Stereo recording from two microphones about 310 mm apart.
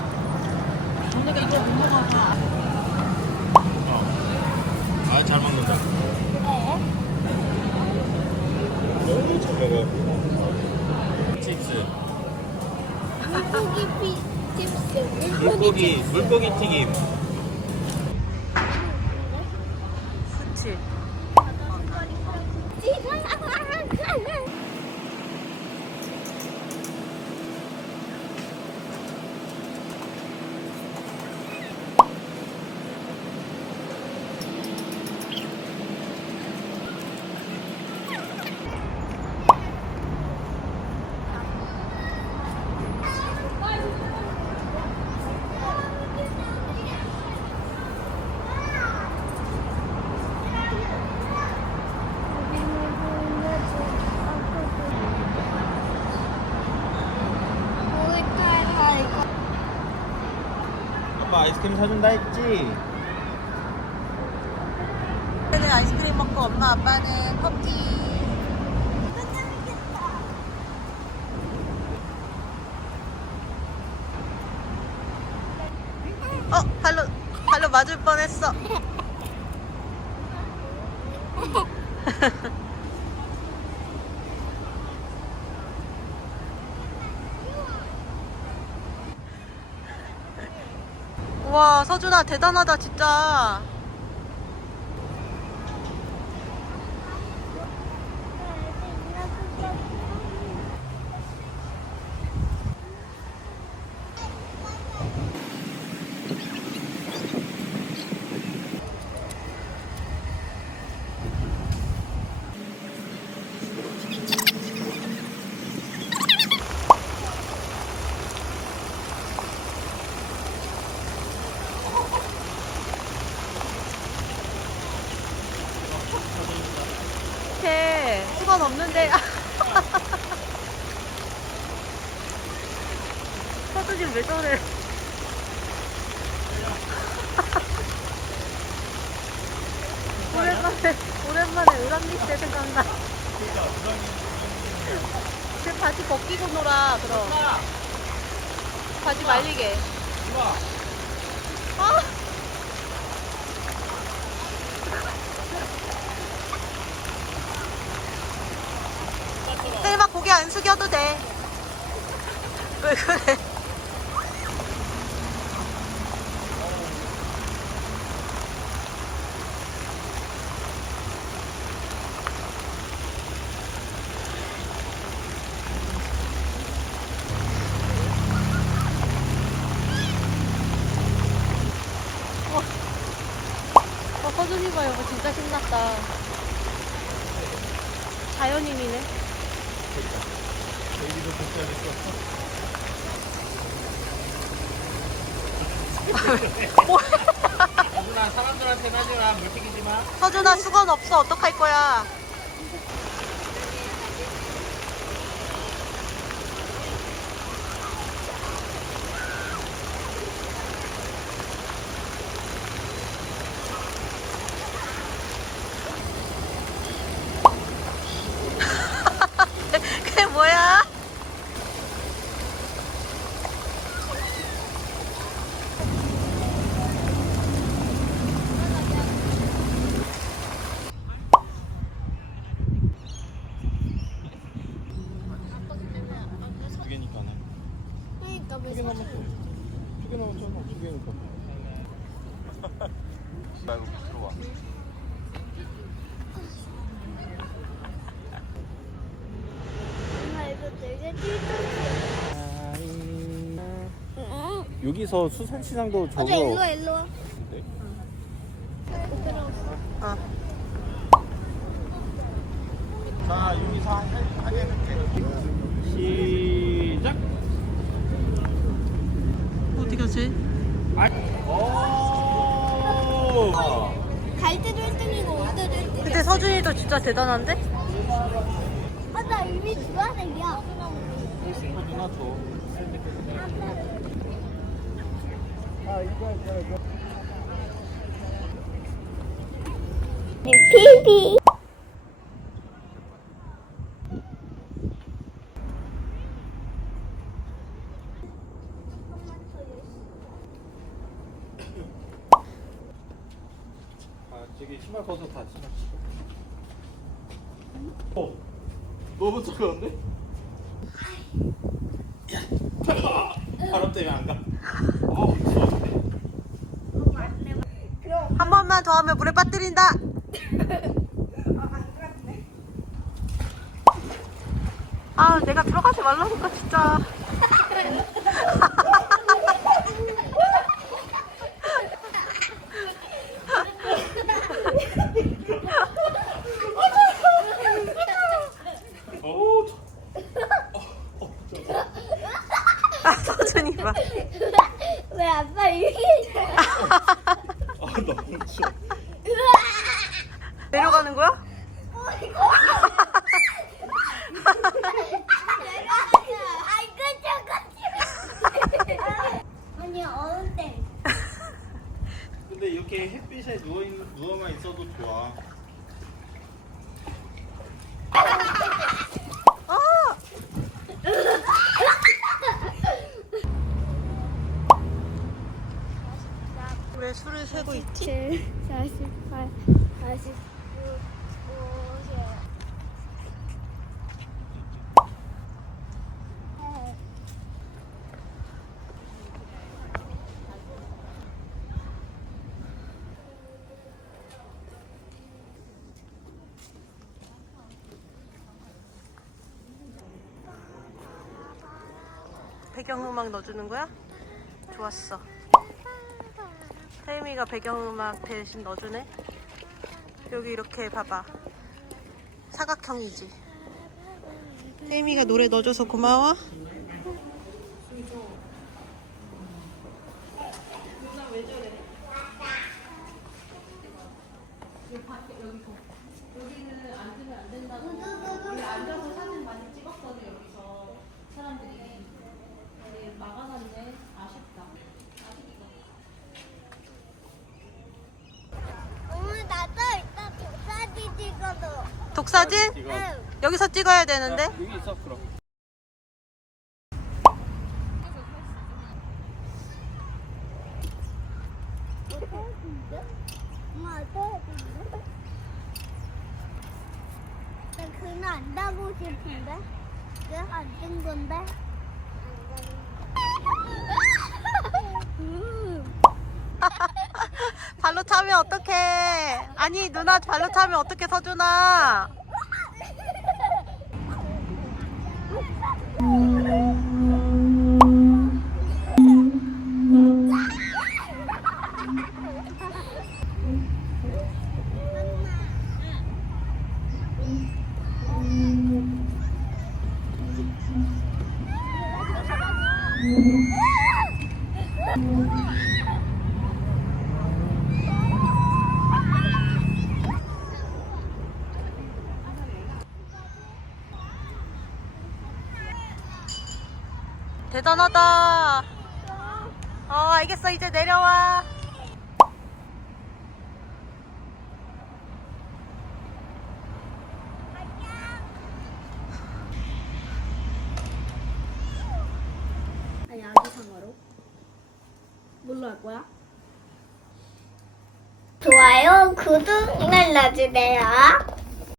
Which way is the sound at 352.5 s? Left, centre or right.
Centre.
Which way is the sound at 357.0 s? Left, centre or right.
Centre.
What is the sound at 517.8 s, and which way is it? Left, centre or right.
Vehicle, centre.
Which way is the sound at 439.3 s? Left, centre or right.
Centre.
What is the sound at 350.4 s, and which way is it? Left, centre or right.
Dog, centre.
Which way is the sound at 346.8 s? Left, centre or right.
Centre.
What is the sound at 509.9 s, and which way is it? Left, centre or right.
Speech, centre.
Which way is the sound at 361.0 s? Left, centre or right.
Centre.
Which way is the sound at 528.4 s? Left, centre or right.
Centre.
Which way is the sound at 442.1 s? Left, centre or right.
Centre.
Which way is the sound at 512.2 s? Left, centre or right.
Centre.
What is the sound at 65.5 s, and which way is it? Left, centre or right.
Music, centre.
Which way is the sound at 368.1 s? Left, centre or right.
Centre.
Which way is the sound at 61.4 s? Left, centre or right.
Left.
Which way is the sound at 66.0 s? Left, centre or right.
Centre.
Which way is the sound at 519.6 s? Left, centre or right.
Centre.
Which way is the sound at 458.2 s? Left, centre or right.
Centre.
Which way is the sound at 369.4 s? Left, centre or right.
Centre.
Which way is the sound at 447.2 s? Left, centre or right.
Centre.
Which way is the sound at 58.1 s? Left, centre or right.
Centre.